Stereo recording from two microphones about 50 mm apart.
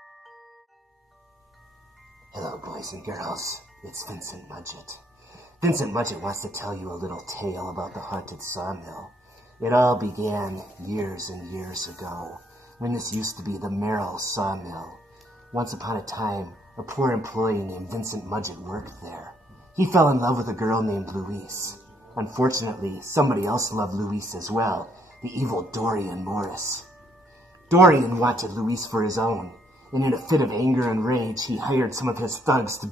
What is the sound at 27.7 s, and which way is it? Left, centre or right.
Speech, right.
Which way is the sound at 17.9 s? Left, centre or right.
Right.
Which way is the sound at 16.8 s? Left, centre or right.
Right.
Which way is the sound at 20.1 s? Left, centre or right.
Right.